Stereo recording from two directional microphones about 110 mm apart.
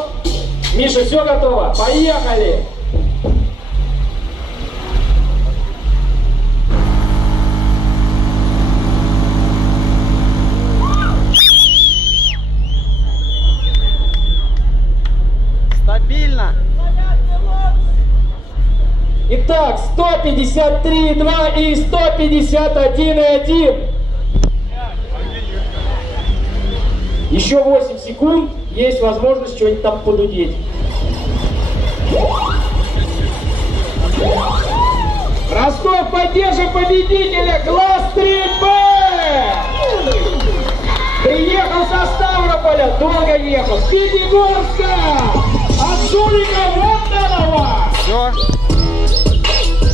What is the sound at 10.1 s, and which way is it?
Vehicle, 25° right (ahead or behind).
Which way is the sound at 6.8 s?
5° right (ahead or behind).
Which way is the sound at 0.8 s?
40° left (ahead or behind).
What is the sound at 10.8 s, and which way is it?
Music, 25° left (ahead or behind).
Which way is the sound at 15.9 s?
15° left (ahead or behind).